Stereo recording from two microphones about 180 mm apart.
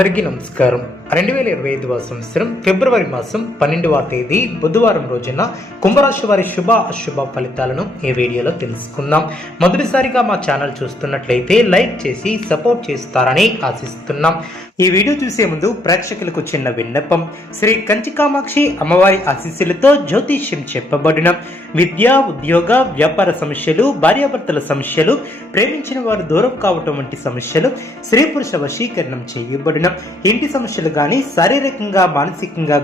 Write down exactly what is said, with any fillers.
అందరికీ నమస్కారం. రెండు వేల ఇరవై ఐదవ సంవత్సరం ఫిబ్రవరి మాసం పన్నెండవ తేదీ బుధవారం రోజున కుంభరాశి వారి శుభ అశుభ ఫలితాలను ఈ వీడియోలో తెలుసుకుందాం. మొదటిసారిగా మా ఛానల్ చూస్తున్నట్లయితే లైక్ చేసి సపోర్ట్ చేస్తారని ఆశిస్తున్నాం. ఈ వీడియో చూసే ముందు ప్రేక్షకులకు చిన్న విన్నపం. శ్రీ కంచికామాక్షి అమ్మవారి ఆశీస్సులతో జ్యోతిష్యం చెప్పబడిన విద్య, ఉద్యోగ, వ్యాపార సమస్యలు, భార్యాభర్తల సమస్యలు, ప్రేమించిన వారు దూరం కావటం వంటి సమస్యలు, స్త్రీ పురుష వశీకరణం చేయబడిన ఇంటి సమస్యలు కానీ శారీరకంగా మానసికంగా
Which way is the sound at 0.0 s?
10° left (ahead or behind).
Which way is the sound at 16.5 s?
15° left (ahead or behind).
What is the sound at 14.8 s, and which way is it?
Speech, 15° left (ahead or behind).